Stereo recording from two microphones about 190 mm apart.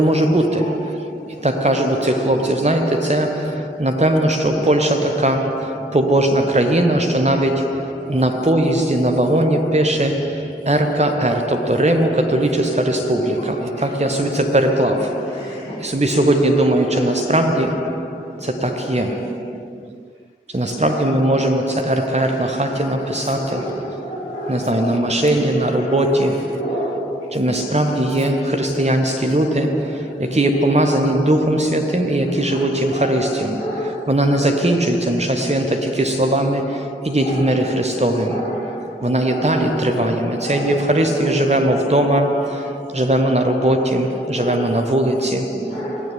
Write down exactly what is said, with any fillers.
може бути. І так кажу до цих хлопців, знаєте, це напевно, що Польща така побожна країна, що навіть на поїзді, на вагоні пише ер ка ер, тобто Римо-Католічна Республіка. І так я собі це переклав. І собі сьогодні думаю, чи насправді це так є. Чи насправді ми можемо це ер ка ер на хаті написати, не знаю, на машині, на роботі. Чи ми справді є християнські люди, які є помазані Духом Святим і які живуть Євхаристію. Вона не закінчується, мша свята, тільки словами «Ідіть в мирі Христовим». Вона є далі, триває. Ми цією Євхаристією живемо вдома, живемо на роботі, живемо на вулиці.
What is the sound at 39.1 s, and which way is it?
A man's voice, 35° right (ahead or behind).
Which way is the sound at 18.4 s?
35° right (ahead or behind).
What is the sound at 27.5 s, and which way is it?
A man's voice, 35° right (ahead or behind).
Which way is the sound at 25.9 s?
35° right (ahead or behind).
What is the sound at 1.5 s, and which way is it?
A man's voice, 35° right (ahead or behind).